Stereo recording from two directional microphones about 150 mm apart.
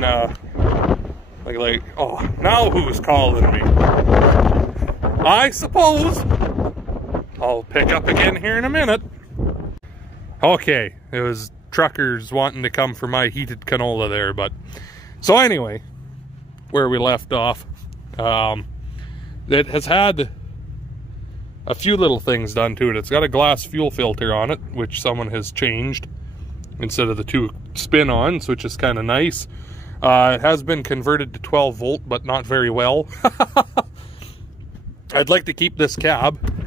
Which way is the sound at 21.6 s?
45° left (ahead or behind).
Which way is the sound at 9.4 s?
Centre (ahead or behind).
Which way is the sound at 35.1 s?
25° left (ahead or behind).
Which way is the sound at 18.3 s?
30° left (ahead or behind).